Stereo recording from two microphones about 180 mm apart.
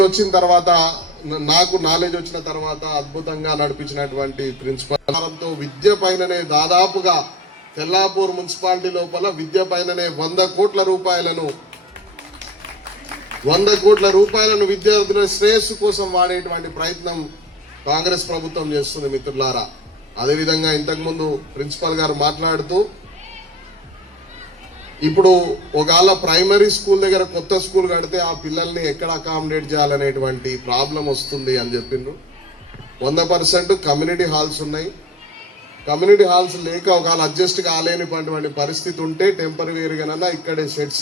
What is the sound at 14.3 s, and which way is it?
A man's voice, 70° right (ahead or behind).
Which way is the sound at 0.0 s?
65° right (ahead or behind).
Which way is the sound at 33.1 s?
65° right (ahead or behind).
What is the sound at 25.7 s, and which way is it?
A man's voice, 70° right (ahead or behind).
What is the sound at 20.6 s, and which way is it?
Speech, 65° right (ahead or behind).